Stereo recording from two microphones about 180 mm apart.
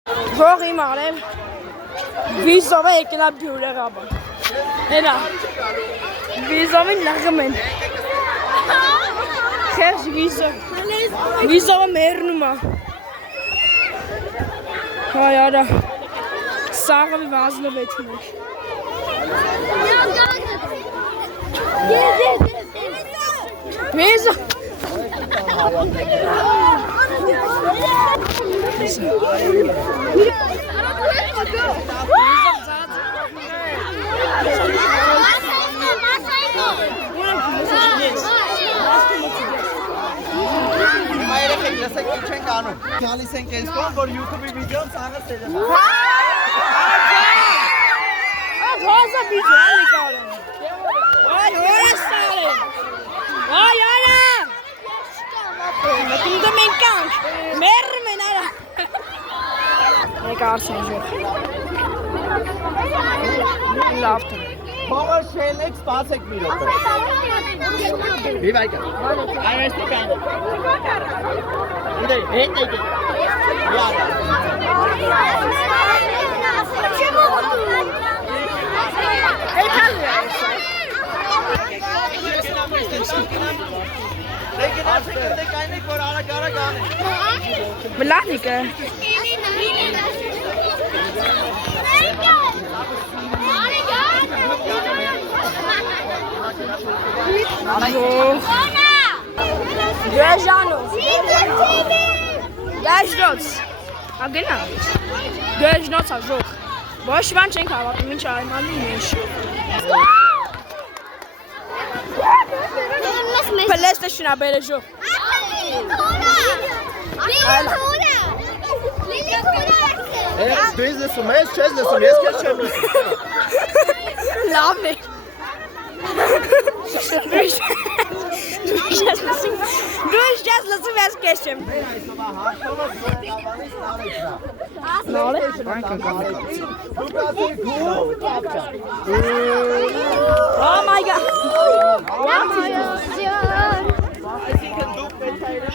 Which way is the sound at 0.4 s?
10° right (ahead or behind).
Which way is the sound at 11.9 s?
50° right (ahead or behind).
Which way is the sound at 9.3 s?
15° right (ahead or behind).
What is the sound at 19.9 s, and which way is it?
Chatter, 70° right (ahead or behind).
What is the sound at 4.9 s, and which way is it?
Speech, 25° right (ahead or behind).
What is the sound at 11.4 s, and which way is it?
Speech, 30° right (ahead or behind).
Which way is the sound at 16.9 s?
75° right (ahead or behind).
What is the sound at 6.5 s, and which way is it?
A woman's voice, 10° right (ahead or behind).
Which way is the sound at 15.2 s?
40° right (ahead or behind).